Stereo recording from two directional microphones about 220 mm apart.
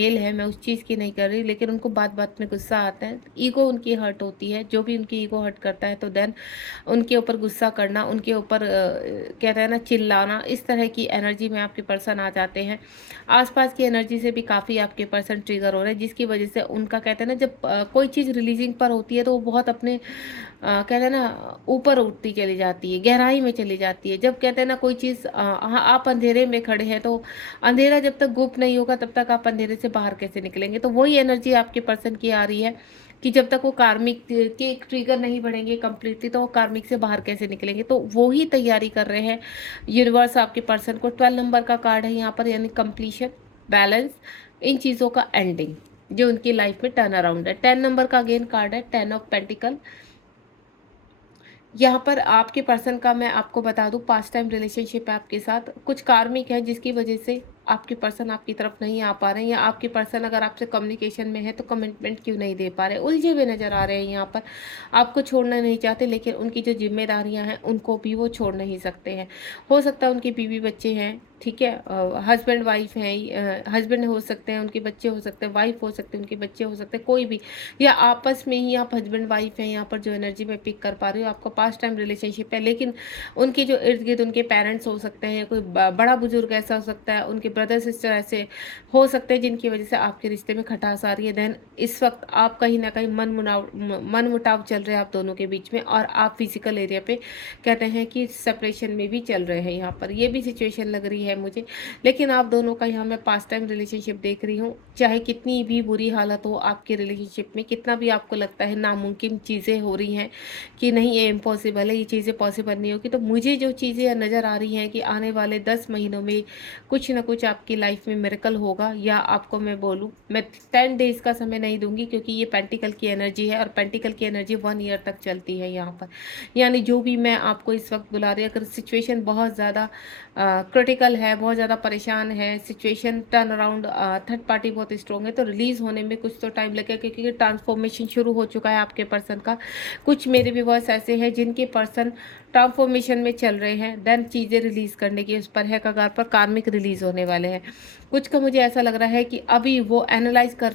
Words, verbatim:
Mail है, मैं उस चीज़ की नहीं कर रही, लेकिन उनको बात बात में गुस्सा आता है, ईगो उनकी हर्ट होती है। जो भी उनकी ईगो हर्ट करता है तो देन उनके ऊपर गुस्सा करना, उनके ऊपर कहते हैं ना चिल्लाना, इस तरह की एनर्जी में आपके पर्सन आ जाते हैं। आसपास की एनर्जी से भी काफ़ी आपके पर्सन ट्रिगर हो रहे हैं, जिसकी वजह से उनका कहते हैं ना जब कोई चीज़ रिलीजिंग पर होती है तो वो बहुत अपने कहते हैं ना ऊपर उठती चली जाती है, गहराई में चली जाती है। जब कहते हैं ना कोई चीज़ आप अंधेरे में खड़े हैं तो अंधेरा जब तक गुप्त नहीं होगा तब तक आप अंधेरे से बाहर कैसे निकलेंगे। तो वही एनर्जी आपके पर्सन की आ रही है कि जब तक वो कार्मिक के ट्रिगर नहीं बढ़ेंगे कंप्लीटली तो वो कार्मिक से बाहर कैसे निकलेंगे। तो वो ही तैयारी कर रहे हैं यूनिवर्स आपके पर्सन को। ट्वेल्व नंबर का कार्ड है यहाँ पर, यानी कंप्लीशन, बैलेंस, इन चीज़ों का एंडिंग जो उनकी लाइफ में टर्न अराउंड है। टेन नंबर का अगेन कार्ड है, टेन ऑफ पेंटिकल। यहाँ पर आपके पर्सन का मैं आपको बता दूँ पास्ट टाइम रिलेशनशिप है आपके साथ, कुछ कार्मिक है जिसकी वजह से आपके पर्सन आपकी तरफ नहीं आ पा रहे हैं, या आपके पर्सन अगर आपसे कम्युनिकेशन में है तो कमिटमेंट क्यों नहीं दे पा रहे, उलझे हुए नज़र आ रहे हैं। यहाँ पर आपको छोड़ना नहीं चाहते, लेकिन उनकी जो जिम्मेदारियां हैं उनको भी वो छोड़ नहीं सकते हैं। हो सकता है उनके बीवी बच्चे हैं, ठीक है, हस्बैंड वाइफ हैं, हस्बैंड हो सकते हैं, उनके बच्चे हो सकते हैं, वाइफ हो सकते हैं, उनके बच्चे हो सकते हैं, कोई भी, या आपस में ही आप हस्बैंड वाइफ हैं। यहाँ पर जो एनर्जी मैं पिक कर पा रही हूँ आपका पास्ट टाइम रिलेशनशिप है, लेकिन उनके जो इर्द गिर्द उनके पेरेंट्स हो सकते हैं, कोई बड़ा बुजुर्ग ऐसा हो सकता है, उनके ब्रदर सिस्टर ऐसे हो सकते हैं जिनकी वजह से आपके रिश्ते में खटास आ रही है। देन इस वक्त आप कहीं ना कहीं मन मुनाव मन मुटाव चल रहे हैं आप दोनों के बीच में, और आप फिजिकल एरिया पे कहते हैं कि सेपरेशन में भी चल रहे हैं। यहाँ पर ये भी सिचुएशन लग रही है मुझे, लेकिन आप दोनों का यहाँ मैं पास्ट टाइम रिलेशनशिप देख रही हूँ। चाहे कितनी भी बुरी हालत हो आपके रिलेशनशिप में, कितना भी आपको लगता है नामुमकिन चीज़ें हो रही हैं कि नहीं ये इम्पॉसिबल है, ये चीज़ें पॉसिबल नहीं होगी, तो मुझे जो चीज़ें नज़र आ रही हैं कि आने वाले दस महीनों में कुछ ना कुछ आपकी लाइफ में मिरेकल होगा। या आपको मैं बोलूं, मैं टेन डेज का समय नहीं दूंगी क्योंकि ये पेंटिकल की एनर्जी है, और पेंटिकल की एनर्जी वन ईयर तक चलती है यहाँ पर। यानी जो भी मैं आपको इस वक्त बुला रही हूँ, अगर सिचुएशन बहुत ज़्यादा क्रिटिकल है, बहुत ज़्यादा परेशान है, situation turn around, third party बहुत स्ट्रॉन्ग है, तो रिलीज़ होने में कुछ तो टाइम लगेगा, क्योंकि ट्रांसफॉर्मेशन शुरू हो चुका है आपके पर्सन का। कुछ मेरे व्यूअर्स ऐसे हैं जिनके पर्सन ट्रांसफॉर्मेशन में चल रहे हैं, देन चीज़ें रिलीज़ करने की उस पर है कगार पर, कार्मिक रिलीज़ होने वाले हैं। कुछ का मुझे ऐसा लग रहा है कि अभी वो एनालाइज कर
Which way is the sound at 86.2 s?
45° left (ahead or behind).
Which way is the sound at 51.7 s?
45° left (ahead or behind).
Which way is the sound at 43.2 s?
50° left (ahead or behind).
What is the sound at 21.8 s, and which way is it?
A woman's voice, 50° left (ahead or behind).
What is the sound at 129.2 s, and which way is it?
A woman's voice, 50° left (ahead or behind).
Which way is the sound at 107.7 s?
50° left (ahead or behind).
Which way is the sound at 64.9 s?
50° left (ahead or behind).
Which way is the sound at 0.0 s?
50° left (ahead or behind).